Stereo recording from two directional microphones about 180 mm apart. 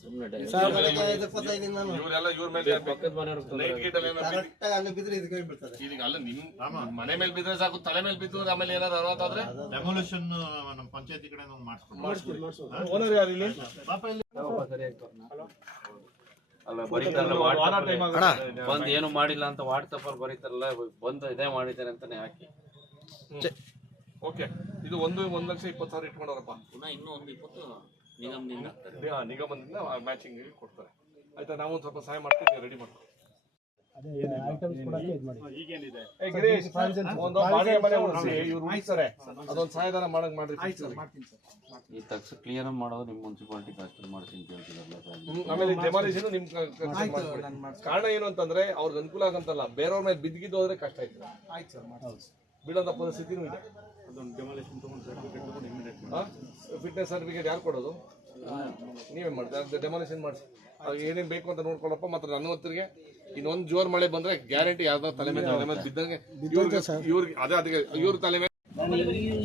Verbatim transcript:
ಮನೆ ಮೇಲೆ ಬಿದ್ರೆ ಸಾಕು, ತಲೆ ಮೇಲೆ ಬಿದ್ದು ಆಮೇಲೆ ಏನಾದ್ರು ಅರ್ವತ್ತಾದ್ರೆ ಡೆಮೊಲಿಷನ್ ನಮ್ಮ ಪಂಚಾಯತಿ ಕಡೆ ಬಂದ್ ಏನು ಮಾಡಿಲ್ಲ ಅಂತ ವಾಟ್ಸಪ್ ಅಲ್ಲಿ ಬರೀತಾರಲ್ಲ, ಬಂದು ಇದೇ ಮಾಡಿದ್ದಾರೆ ಅಂತಾನೆ ಹಾಕಿ. ಓಕೆ, ಇದು ಒಂದು ಒಂದ್ ಲಕ್ಷ ಇಪ್ಪತ್ತು ಸಾವಿರ ಇಟ್ಕೊಂಡವ್ರಪ್ಪ. ಇನ್ನೂ ಒಂದು ಇಪ್ಪತ್ತು ನಿಗಮದಿಂದ ನಿಗಮದಿಂದ ಮ್ಯಾಚಿಂಗ್ ಕೊಡ್ತಾರೆ. ಆಯ್ತಾ, ನಾವೊಂದು ಸ್ವಲ್ಪ ಸಹಾಯ ಮಾಡ್ತೀವಿ, ರೆಡಿ ಮಾಡ್ಕೊ. ಅದೊಂದು ಸಹಾಯಧನ ಮಾಡಕ್ ಮಾಡ್ರಿ. ಈ ತಕ್ಷ ಕ್ಲಿಯರ್ ಮಾಡೋದು ನಿಮ್ ಮುನ್ಸಿಪಾಲಿಟಿ ಕಾಸ್ಟ್ ಮಾಡ್ತೀನಿ ಹೇಳ್ತಿರಲ್ಲ. ಆಮೇಲೆ ಡೆಮಾಲಿಷನ್ ನಿಮ್ ಕಾರಣ ಏನು ಅಂತಂದ್ರೆ ಅವ್ರಿಗೆ ಅನುಕೂಲ ಆಗಂತಲ್ಲ, ಬೇರೆಯವ್ರ ಮೇಲೆ ಬಿದ್ದಿದ್ದು ಹೋದ್ರೆ ಕಷ್ಟ ಆಯ್ತು. ಆಯ್ತು ಸರ್, ಬಿಡೋದ ಪರಿಸ್ಥಿತಿನೂ ಇದೆ. ಅದೊಂದು ಡೆಮಾಲಿಷನ್ ತಗೊಂಡು ಸರ್ಟಿಫಿಕೇಟ್ ತಗೊಂಡು ಇಮಿಡಿಯೇಟ್ ಫಿಟ್ನೆಸ್ ಸರ್ಟಿಫಿಕೇಟ್ ಯಾರು ಕೊಡೋದು? ನೀವೇ ಮಾಡ್ತೀವಿ. ಡೆಮಾಲಿಷನ್ ಮಾಡಿಸಿ ಏನೇನು ಬೇಕು ಅಂತ ನೋಡ್ಕೊಳಪ್ಪ. ಮಾತ್ರ ನನ್ನ ಹೊತ್ತಿಗೆ ಇನ್ನೊಂದು ಜೋರ್ ಮಳೆ ಬಂದ್ರೆ ಗ್ಯಾರಂಟಿ ಯಾವ್ದೋ ತಲೆ ಮೇಲೆ ತಲೆ ಮೇಲೆ ಬಿದ್ದಂಗೆ ಇವ್ರಿಗೆ ಇವ್ರಿಗೆ ಅದೇ ಅದಕ್ಕೆ ಇವ್ರ ತಲೆ ಮೇಲೆ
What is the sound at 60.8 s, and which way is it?
Speech, 30° right (ahead or behind).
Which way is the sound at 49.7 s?
25° right (ahead or behind).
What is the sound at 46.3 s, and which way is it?
A man's voice, 25° right (ahead or behind).